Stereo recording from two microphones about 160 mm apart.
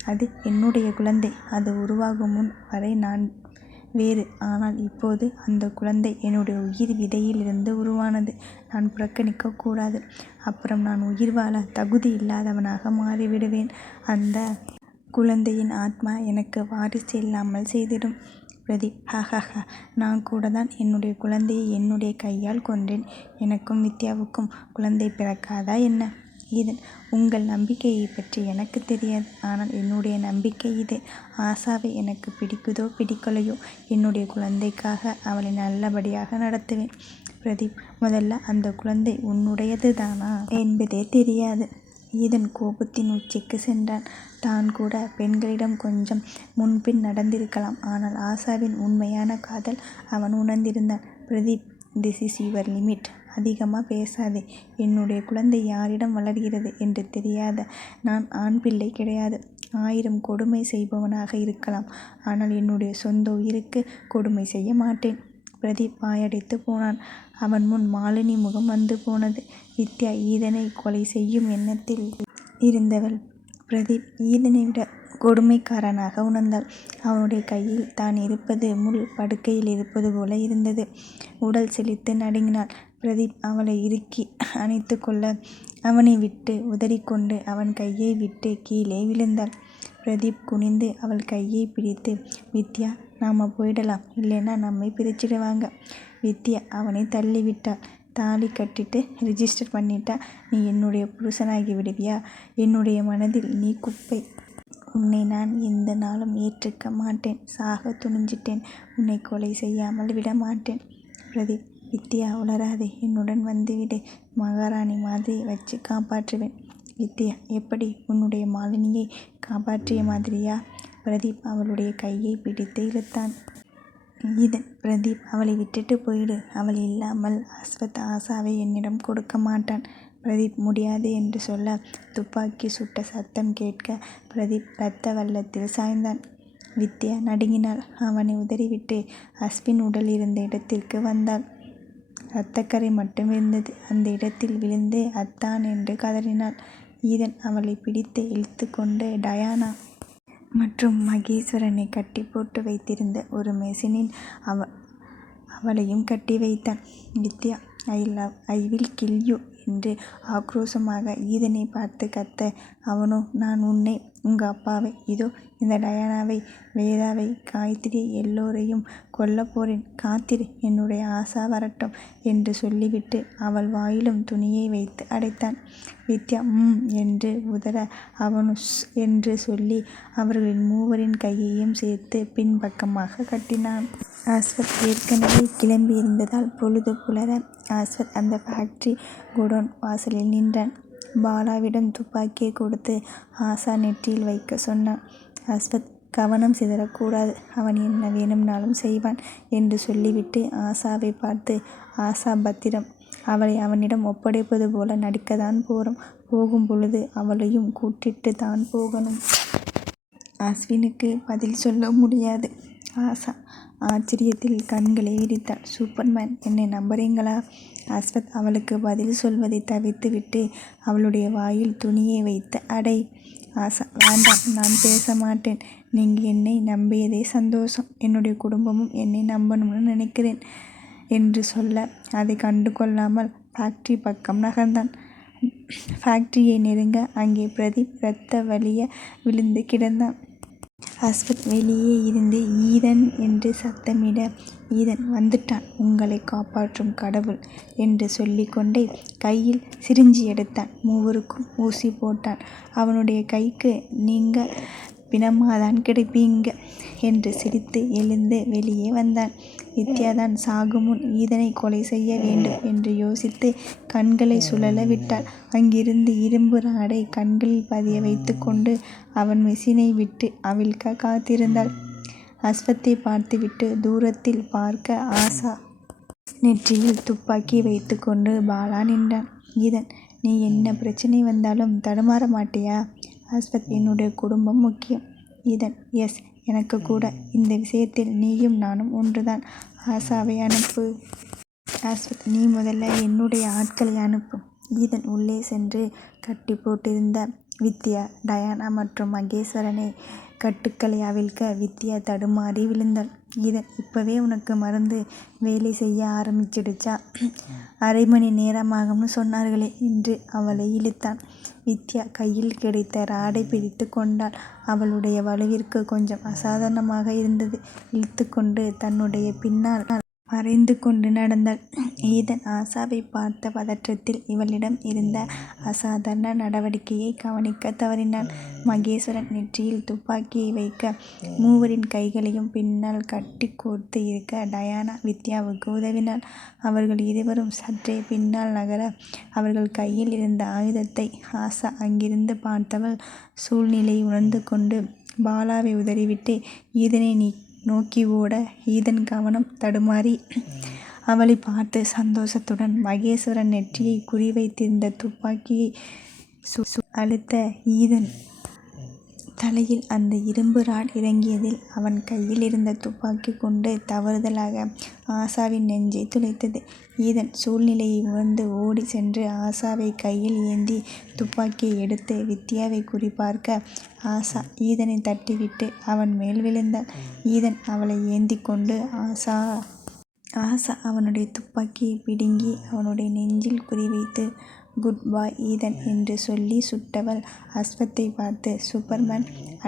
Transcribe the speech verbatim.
அது என்னுடைய குழந்தை. அது உருவாகும் முன் வரை நான் வேறு. ஆனால் இப்போது அந்த குழந்தை என்னுடைய உயிர் விதையில் இருந்து உருவானது. நான் புறக்கணிக்க கூடாது. அப்புறம் நான் உயிர் வாழ தகுதி இல்லாதவனாக மாறிவிடுவேன். அந்த குழந்தையின் ஆத்மா எனக்கு வாரிசு இல்லாமல் செய்திடும். பிரதீப்: ஹஹஹ, நான் கூட தான் என்னுடைய குழந்தையை என்னுடைய கையால் கொன்றேன். எனக்கும் வித்யாவுக்கும் குழந்தை பிறக்காதா என்ன? ஈதன்: உங்கள் நம்பிக்கையை பற்றி எனக்கு தெரியாது. ஆனால் என்னுடைய நம்பிக்கை இது. ஆசாவை எனக்கு பிடிக்குதோ பிடிக்கலையோ, என்னுடைய குழந்தைக்காக அவளை நல்லபடியாக நடத்துவேன். பிரதீப்: முதல்ல அந்த குழந்தை உன்னுடையது தானா என்பதே தெரியாது. ஈதன் கோபத்தின் உச்சிக்கு சென்றான். தான் கூட பெண்களிடம் கொஞ்சம் முன்பின் நடந்திருக்கலாம். ஆனால் ஆசாவின் உண்மையான காதல் அவன் உணர்ந்திருந்தான். Pradeep: this is your limit. அதிகமாக பேசாதே. என்னுடைய குழந்தை யாரிடம் வளர்கிறது என்று தெரியாத நான் ஆண் பிள்ளை கிடையாது. ஆயிரம் கொடுமை செய்பவனாக இருக்கலாம். ஆனால் என்னுடைய சொந்த உயிருக்கு கொடுமை செய்ய மாட்டேன். பிரதீப் வாயடைத்து போனான். அவன் முன் மாலினி முகம் வந்து போனது. வித்யா ஈதனை கொலை செய்யும் எண்ணத்தில் இருந்தவள். பிரதீப் ஈதனை விட கொடுமைக்காரனாக உணர்ந்தாள். அவனுடைய கையில் தான் இருப்பது முள் படுக்கையில் இருப்பது போல இருந்தது. உடல் செழித்து நடுங்கினாள். பிரதீப் அவளை இறுக்கி அணைத்து கொள்ள அவனை விட்டு உதறிக்கொண்டு அவன் கையை விட்டு கீழே விழுந்தாள். பிரதீப் குனிந்து அவள் கையை பிடித்து, வித்யா, நாம் போயிடலாம், இல்லைன்னா நம்மை பிரிச்சிடுவாங்க. வித்யா அவனை தள்ளிவிட்டாள். தாலி கட்டிட்டு ரிஜிஸ்டர் பண்ணிட்டா நீ என்னுடைய புருஷனாகி விடுவியா? என்னுடைய மனதில் நீ குப்பை. உன்னை நான் எந்த நாளும் ஏற்றுக்க மாட்டேன். சாக துணிஞ்சிட்டேன். உன்னை கொலை செய்யாமல் விட மாட்டேன். பிரதீப்: வித்யா, உளராதே. என்னுடன் வந்துவிடு. மகாராணி மாதிரி வச்சு காப்பாற்றுவேன். வித்யா: எப்படி? உன்னுடைய மாலினியை காப்பாற்றிய மாதிரியா? பிரதீப் அவளுடைய கையை பிடித்து இழுத்தான். ஈதன்: பிரதீப், அவளை விட்டுட்டு போயிடு. அவள் இல்லாமல் அஸ்வத் ஆசாவை என்னிடம் கொடுக்க மாட்டான். பிரதீப் முடியாது என்று சொல்ல துப்பாக்கி சுட்ட சத்தம் கேட்க பிரதீப் இரத்த வெள்ளத்தில் சாய்ந்தான். வித்யா நடுங்கினாள். அவனை உதறிவிட்டு அஸ்வின் உடல் இருந்த இடத்திற்கு வந்தாள். இரத்தக்கரை மட்டும் இருந்தது. அந்த இடத்தில் விழுந்து அத்தான் என்று கதறினாள். ஈதன் அவளை பிடித்து இழுத்து கொண்டு டயானா மற்றும் மகேஸ்வரனை கட்டி போட்டு வைத்திருந்த ஒரு மெஷினில் அவ அவளையும் கட்டி வைத்தான். வித்யா: I love I will kill you என்று ஆக்ரோஷமாக ஈதனை பார்த்து கத்த, அவனோ, நான் உன்னை, உங்கள் அப்பாவை, இதோ இந்த டயானாவை, வேதாவை, காயத்ரி எல்லோரையும் கொல்ல போறேன். காத்திரு, என்னுடைய ஆசா வரட்டும் என்று சொல்லிவிட்டு அவள் வாயிலும் துணியை வைத்து அடைத்தான். வித்யா ம் என்று உதற அவனுஸ் என்று சொல்லி அவர்களின் மூவரின் கையையும் சேர்த்து பின்பக்கமாக கட்டினான். அஸ்வத் ஏற்கனவே கிளம்பி இருந்ததால் பொழுது புலர அஸ்வத் அந்த ஃபேக்டரி குடோன் வாசலில் நின்றான். பாலாவிடம் துப்பாக்கியை கொடுத்து ஆசா நெற்றியில் வைக்க சொன்னான். அஸ்வத் கவனம் சிதறக்கூடாது, அவன் என்ன வேணும்னாலும் செய்வான் என்று சொல்லிவிட்டு ஆசாவை பார்த்து, ஆசா பத்திரம், அவளை அவனிடம் ஒப்படைப்பது போல நடிக்கத்தான் போகிறோம். போகும் பொழுது அவளையும் கூட்டிட்டு தான் போகணும். அஸ்வினுக்கு பதில் சொல்ல முடியாது. ஆஷா ஆச்சரியத்தில் கண்களை விரித்தாள். சூப்பர்மேன், என்னை நம்புறீங்களா? அஸ்வத் அவளுக்கு பதில் சொல்வதை தவிர்த்து விட்டு அவளுடைய வாயில் துணியை வைத்து அடை. ஆஷா, வேண்டாம், நான் பேச மாட்டேன். நீங்கள் என்னை நம்பியதே சந்தோஷம். என்னுடைய குடும்பமும் என்னை நம்பணும்னு நினைக்கிறேன் என்று சொல்ல அதை கண்டு கொள்ளாமல் ஃபேக்ட்ரி பக்கம் நகர்ந்தான். ஃபேக்ட்ரியை நெருங்க அங்கே பிரதீப் இரத்த வலிய விழுந்து கிடந்தான். அஸ்வத் வெளியே இருந்து ஈதன் என்று சத்தமிட, ஈதன் வந்துட்டான், உங்களை காப்பாற்றும் கடவுள் என்று சொல்லிக்கொண்டே கையில் சிரிஞ்சி எடுத்தான். மூவருக்கும் ஊசி போட்டான். அவனுடைய கைக்கு நீங்க பிணமாதான் கிடைப்பீங்க என்று சிரித்து எழுந்து வெளியே வந்தான். வித்யாதான் சாகும் முன் ஈதனை கொலை செய்ய வேண்டும் என்று யோசித்து கண்களை சுழல விட்டாள். அங்கிருந்து இரும்பு ராடை கண்களில் பதிய வைத்து கொண்டு அவன் மெஷினை விட்டு அவிழ்க்க காத்திருந்தாள். அஸ்வத்தை பார்த்துவிட்டு தூரத்தில் பார்க்க ஆஷா நெற்றியில் துப்பாக்கி வைத்து கொண்டு பாலா நின்றான். ஈதன், நீ என்ன பிரச்சனை வந்தாலும் தடுமாற மாட்டியா? அஸ்வத், என்னுடைய குடும்பம் முக்கியம். ஈதன், எஸ், எனக்கு கூட. இந்த விஷயத்தில் நீயும் நானும் ஒன்றுதான். ஆஷாவை அனுப்பு. அஸ்வத், நீ முதல்ல என்னுடைய ஆட்களை அனுப்பு. ஈதன் உள்ளே சென்று கட்டி போட்டிருந்த வித்யா, டயானா மற்றும் மகேஸ்வரனை கட்டுக்களை அவிழ்க்க வித்யா தடுமாறி விழுந்தாள். ஈதன், இப்போவே உனக்கு மருந்து வேலை செய்ய ஆரம்பிச்சிடுச்சா? அரை மணி நேரமாகும்னு சொன்னார்களே என்று அவளை இழுத்தான். வித்யா கையில் கிடைத்த ராடை பிடித்து கொண்டாள். அவளுடைய வலுவிற்கு கொஞ்சம் அசாதாரணமாக இருந்தது. இழுத்து கொண்டு தன்னுடைய பின்னால் மறைந்து கொண்டு நடந்தாள். ஈதன் ஆஷாவை பார்த்த பதற்றத்தில் இவளிடம் இருந்த அசாதாரண நடவடிக்கையை கவனிக்க தவறினான். மகேஸ்வரன் நெற்றியில் துப்பாக்கியை வைக்க மூவரின் கைகளையும் பின்னால் கட்டி கோர்த்து இருக்க டயானா வித்யாவுக்கு உதவினாள். அவர்கள் இருவரும் சற்றே பின்னால் நகர அவர்கள் கையில் இருந்த ஆயுதத்தை ஆஷா அங்கிருந்து பார்த்தவள் சூழ்நிலையை உணர்ந்து கொண்டு பாலாவை உதறிவிட்டு ஈதனை நீ நோக்கி ஓட ஈதன் கவனம் தடுமாறி அவளை பார்த்து சந்தோஷத்துடன் மகேஸ்வரன் நெற்றியை குறிவைத்திருந்த துப்பாக்கியை சு அழுத்த ஈதன் தலையில் அந்த இரும்பு ராட் இறங்கியதில் அவன் கையில் இருந்த துப்பாக்கி கொண்டு தவறுதலாக ஆஷாவின் நெஞ்சை துளைத்தது. ஈதன் சூழ்நிலையை உணர்ந்து ஓடி சென்று ஆஷாவை கையில் ஏந்தி துப்பாக்கியை எடுத்து வித்யாவை குறிபார்க்க ஆஷா ஈதனை தட்டிவிட்டு அவன் மேல் விழுந்தாள். ஈதன் அவளை ஏந்தி கொண்டு ஆஷா ஆஷா அவனுடைய துப்பாக்கியை பிடுங்கி அவனுடைய நெஞ்சில் குறிவைத்து குட் பாய் ஈதன் என்று சொல்லி சுட்டவள் அஸ்வத்தை பார்த்து, சூப்பர்மேன்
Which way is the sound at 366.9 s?
5° left (ahead or behind).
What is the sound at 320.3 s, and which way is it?
A woman's voice, 10° left (ahead or behind).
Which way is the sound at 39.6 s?
10° left (ahead or behind).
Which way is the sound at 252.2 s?
5° left (ahead or behind).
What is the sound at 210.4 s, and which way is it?
A woman's voice, 10° left (ahead or behind).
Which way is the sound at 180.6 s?
20° left (ahead or behind).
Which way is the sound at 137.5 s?
5° left (ahead or behind).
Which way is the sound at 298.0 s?
15° left (ahead or behind).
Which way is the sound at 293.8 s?
15° left (ahead or behind).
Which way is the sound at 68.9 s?
5° left (ahead or behind).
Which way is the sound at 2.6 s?
10° left (ahead or behind).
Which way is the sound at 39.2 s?
20° left (ahead or behind).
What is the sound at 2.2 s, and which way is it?
Speech, 20° left (ahead or behind).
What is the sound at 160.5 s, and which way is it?
A woman's voice, 5° left (ahead or behind).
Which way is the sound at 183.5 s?
10° left (ahead or behind).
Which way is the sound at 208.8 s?
35° left (ahead or behind).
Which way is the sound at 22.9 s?
5° left (ahead or behind).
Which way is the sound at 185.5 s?
20° left (ahead or behind).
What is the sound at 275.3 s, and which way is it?
A woman's voice, 15° left (ahead or behind).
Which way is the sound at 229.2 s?
10° left (ahead or behind).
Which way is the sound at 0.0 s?
10° left (ahead or behind).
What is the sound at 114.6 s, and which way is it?
A woman's voice, 5° left (ahead or behind).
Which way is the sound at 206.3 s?
15° left (ahead or behind).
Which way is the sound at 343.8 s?
5° left (ahead or behind).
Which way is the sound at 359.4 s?
5° left (ahead or behind).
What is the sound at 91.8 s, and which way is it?
A woman's voice, 10° left (ahead or behind).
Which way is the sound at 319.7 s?
5° right (ahead or behind).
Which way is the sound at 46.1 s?
5° left (ahead or behind).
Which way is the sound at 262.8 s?
5° left (ahead or behind).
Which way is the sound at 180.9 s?
10° left (ahead or behind).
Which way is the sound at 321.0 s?
5° left (ahead or behind).